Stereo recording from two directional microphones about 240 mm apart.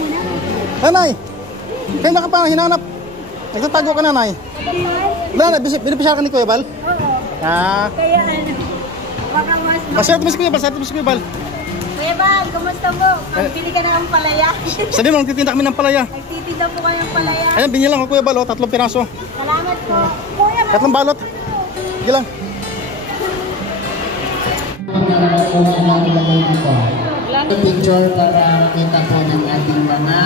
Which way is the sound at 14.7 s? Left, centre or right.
Centre.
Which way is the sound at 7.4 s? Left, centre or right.
Centre.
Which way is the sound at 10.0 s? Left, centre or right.
Centre.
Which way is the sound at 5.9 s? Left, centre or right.
Centre.